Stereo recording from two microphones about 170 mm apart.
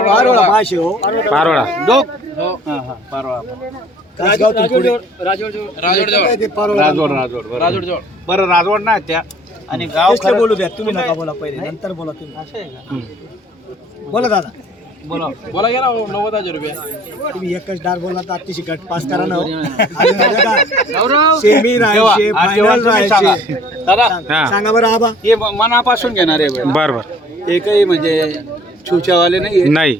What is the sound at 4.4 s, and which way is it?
A man's voice, 60° left (ahead or behind).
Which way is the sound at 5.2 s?
35° left (ahead or behind).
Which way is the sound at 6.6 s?
10° left (ahead or behind).